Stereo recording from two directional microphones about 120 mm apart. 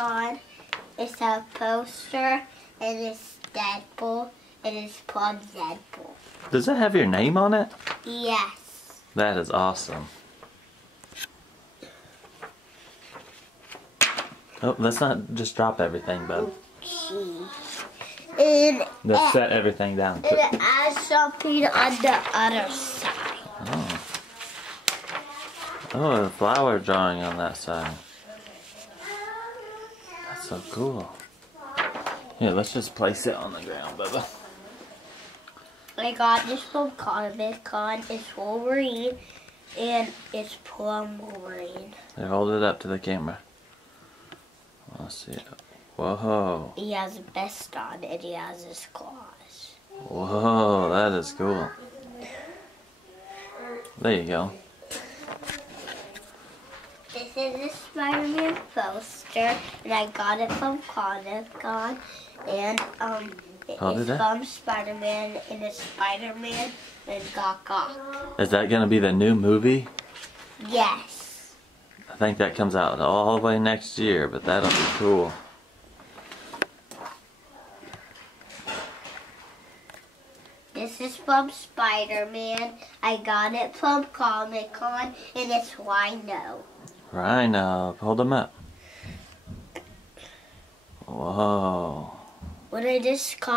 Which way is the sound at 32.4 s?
45° left (ahead or behind).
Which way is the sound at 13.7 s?
20° left (ahead or behind).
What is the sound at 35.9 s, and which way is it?
Speech, 5° right (ahead or behind).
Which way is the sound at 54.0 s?
10° left (ahead or behind).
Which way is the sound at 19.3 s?
50° left (ahead or behind).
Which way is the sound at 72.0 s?
10° left (ahead or behind).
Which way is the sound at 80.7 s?
5° right (ahead or behind).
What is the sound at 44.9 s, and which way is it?
Speech, 5° left (ahead or behind).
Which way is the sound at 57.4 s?
5° right (ahead or behind).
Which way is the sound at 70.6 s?
Centre (ahead or behind).